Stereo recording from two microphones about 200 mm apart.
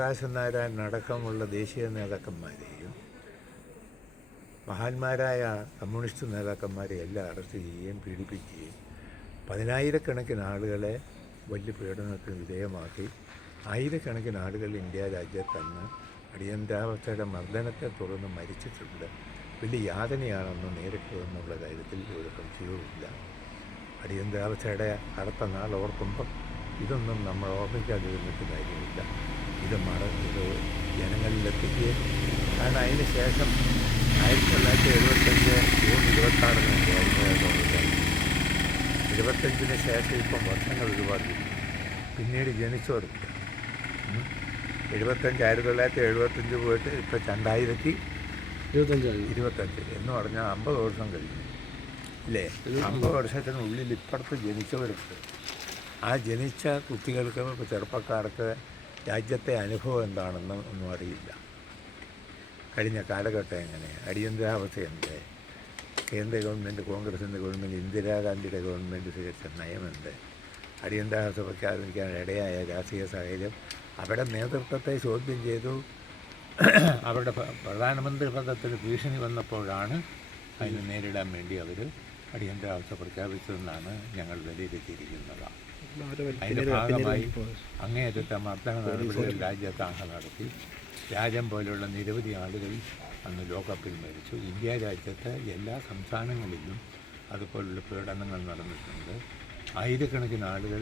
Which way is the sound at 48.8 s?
50° right (ahead or behind).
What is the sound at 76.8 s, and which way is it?
Speech, 20° right (ahead or behind).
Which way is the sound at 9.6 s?
15° right (ahead or behind).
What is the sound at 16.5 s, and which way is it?
Speech, 10° right (ahead or behind).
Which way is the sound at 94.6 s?
20° right (ahead or behind).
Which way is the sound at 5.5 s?
Centre (ahead or behind).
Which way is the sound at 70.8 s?
10° right (ahead or behind).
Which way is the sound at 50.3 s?
10° right (ahead or behind).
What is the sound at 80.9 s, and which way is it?
Speech, 25° right (ahead or behind).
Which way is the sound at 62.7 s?
5° right (ahead or behind).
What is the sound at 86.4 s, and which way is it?
Speech, 20° right (ahead or behind).